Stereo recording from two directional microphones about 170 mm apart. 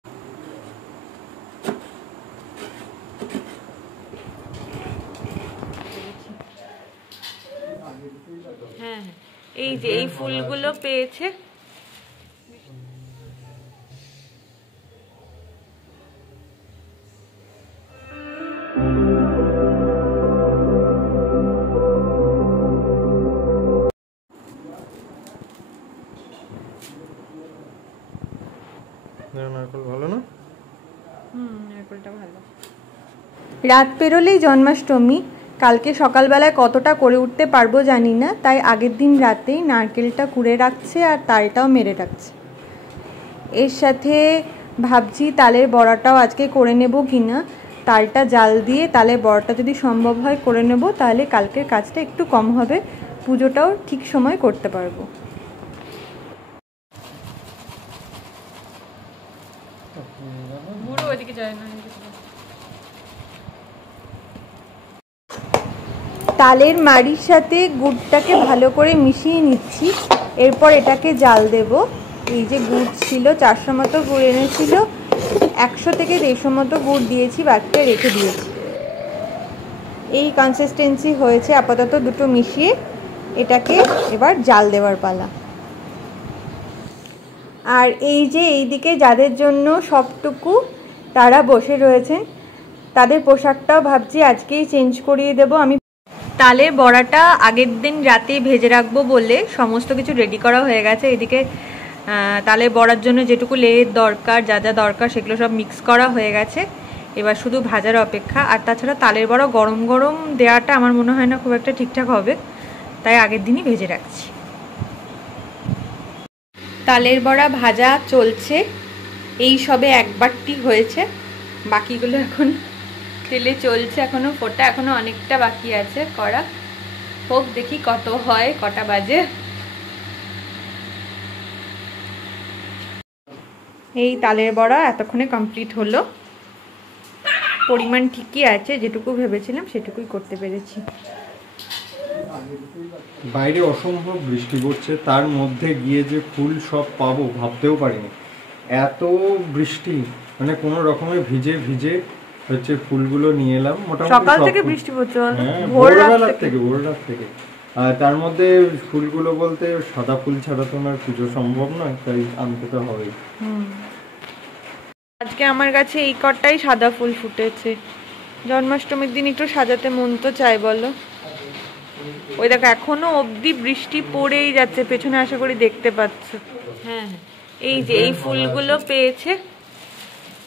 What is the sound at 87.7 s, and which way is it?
A woman's voice, 15° left (ahead or behind).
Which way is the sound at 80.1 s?
20° left (ahead or behind).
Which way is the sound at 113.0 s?
Centre (ahead or behind).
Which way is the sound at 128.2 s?
5° left (ahead or behind).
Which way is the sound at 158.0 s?
30° right (ahead or behind).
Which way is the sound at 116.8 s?
5° left (ahead or behind).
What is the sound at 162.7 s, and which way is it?
Speech, 35° right (ahead or behind).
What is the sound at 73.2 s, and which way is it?
A woman's voice, 15° left (ahead or behind).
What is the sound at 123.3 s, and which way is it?
A woman's voice, 5° left (ahead or behind).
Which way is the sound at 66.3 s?
20° left (ahead or behind).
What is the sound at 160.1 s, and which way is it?
Speech, 30° right (ahead or behind).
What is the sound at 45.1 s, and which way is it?
A woman's voice, 15° left (ahead or behind).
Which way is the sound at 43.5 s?
15° left (ahead or behind).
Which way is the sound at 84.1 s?
20° left (ahead or behind).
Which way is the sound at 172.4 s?
10° left (ahead or behind).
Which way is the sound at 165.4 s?
5° left (ahead or behind).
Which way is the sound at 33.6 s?
20° left (ahead or behind).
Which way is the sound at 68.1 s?
15° left (ahead or behind).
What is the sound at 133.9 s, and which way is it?
A woman's voice, centre (ahead or behind).